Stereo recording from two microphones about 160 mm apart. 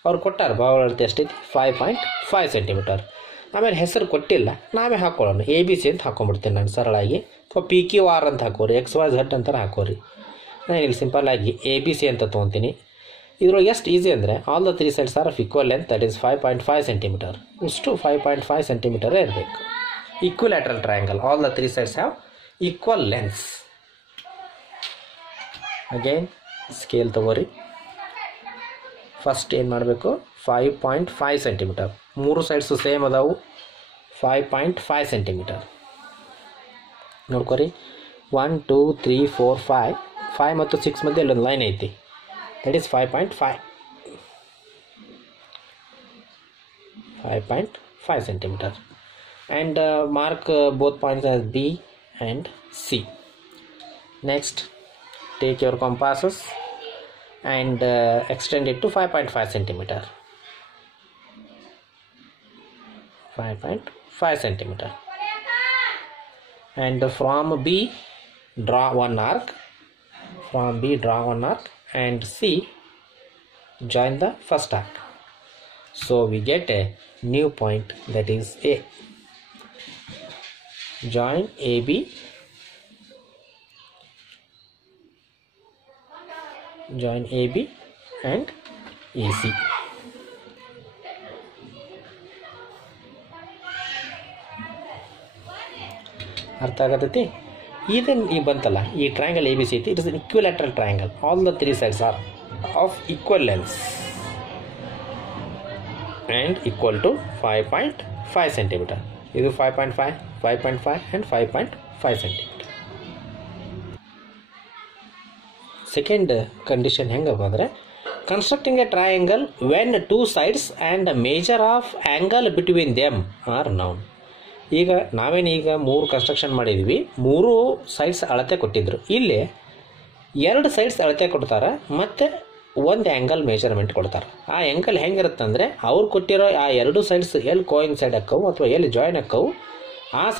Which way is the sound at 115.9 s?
40° left (ahead or behind).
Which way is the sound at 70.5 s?
50° left (ahead or behind).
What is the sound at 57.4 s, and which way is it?
Speech, 30° left (ahead or behind).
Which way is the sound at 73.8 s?
50° left (ahead or behind).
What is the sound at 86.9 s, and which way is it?
Speech, 40° left (ahead or behind).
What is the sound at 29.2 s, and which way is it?
Speech, 30° left (ahead or behind).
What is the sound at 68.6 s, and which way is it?
Speech, 45° left (ahead or behind).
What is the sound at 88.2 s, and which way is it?
Speech, 25° left (ahead or behind).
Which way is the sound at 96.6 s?
35° left (ahead or behind).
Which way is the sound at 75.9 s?
40° left (ahead or behind).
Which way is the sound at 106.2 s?
55° left (ahead or behind).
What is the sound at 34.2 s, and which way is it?
Speech, 45° left (ahead or behind).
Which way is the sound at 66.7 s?
35° left (ahead or behind).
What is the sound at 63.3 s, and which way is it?
Speech, 30° left (ahead or behind).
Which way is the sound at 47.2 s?
40° left (ahead or behind).